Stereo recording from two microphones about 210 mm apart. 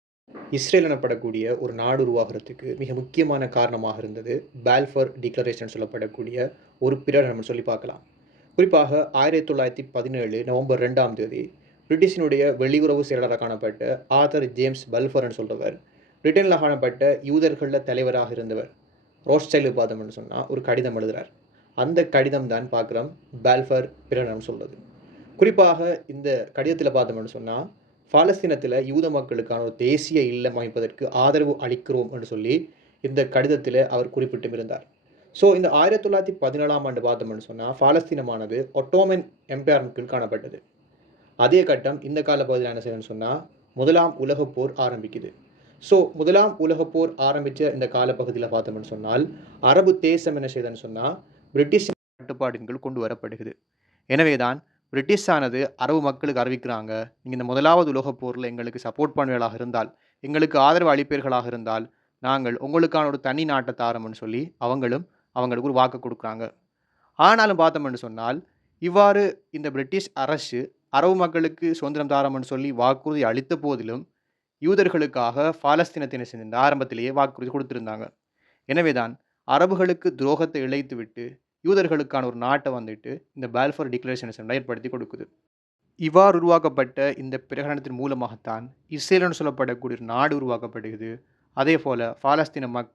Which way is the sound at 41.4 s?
55° right (ahead or behind).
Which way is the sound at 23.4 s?
35° right (ahead or behind).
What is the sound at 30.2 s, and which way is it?
Speech, 45° right (ahead or behind).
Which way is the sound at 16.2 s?
40° right (ahead or behind).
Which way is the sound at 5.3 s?
50° right (ahead or behind).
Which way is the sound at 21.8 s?
40° right (ahead or behind).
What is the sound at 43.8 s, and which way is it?
Speech, 35° right (ahead or behind).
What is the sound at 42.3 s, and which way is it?
Speech, 55° right (ahead or behind).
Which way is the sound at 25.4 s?
35° right (ahead or behind).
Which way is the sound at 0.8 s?
50° right (ahead or behind).